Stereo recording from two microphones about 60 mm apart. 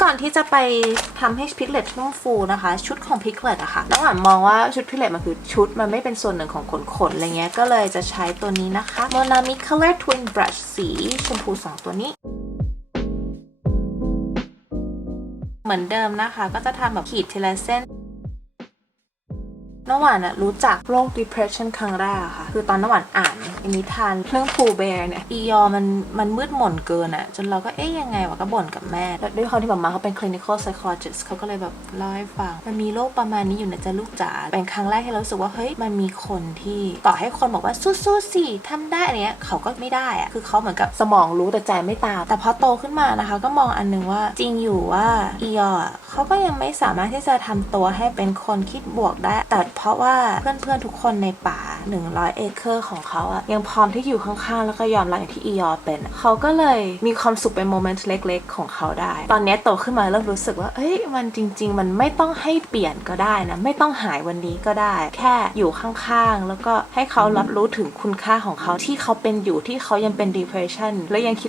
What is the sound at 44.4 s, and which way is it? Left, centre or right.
A woman's voice, right.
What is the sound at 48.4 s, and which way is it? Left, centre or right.
A woman's voice, right.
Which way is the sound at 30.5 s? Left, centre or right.
Centre.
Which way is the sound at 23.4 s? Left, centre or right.
Centre.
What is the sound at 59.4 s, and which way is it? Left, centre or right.
A woman's voice, centre.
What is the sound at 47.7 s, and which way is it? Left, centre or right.
Speech, right.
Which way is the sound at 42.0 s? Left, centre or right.
Left.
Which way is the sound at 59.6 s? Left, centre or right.
Centre.